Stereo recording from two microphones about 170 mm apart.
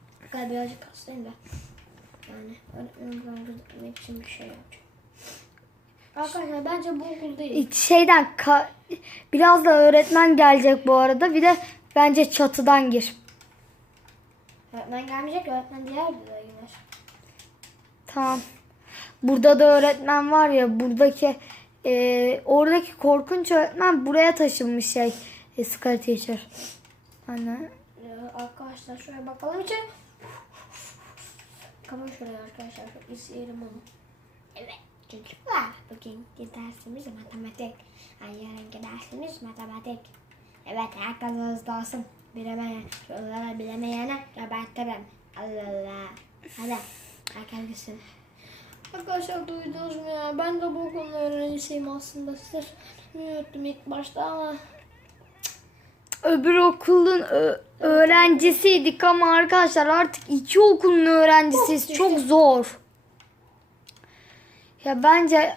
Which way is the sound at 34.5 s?
35° right (ahead or behind).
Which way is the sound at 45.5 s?
40° right (ahead or behind).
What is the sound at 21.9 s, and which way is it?
Speech, 10° left (ahead or behind).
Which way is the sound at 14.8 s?
45° right (ahead or behind).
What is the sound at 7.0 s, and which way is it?
A child's voice, 5° left (ahead or behind).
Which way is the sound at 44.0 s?
45° right (ahead or behind).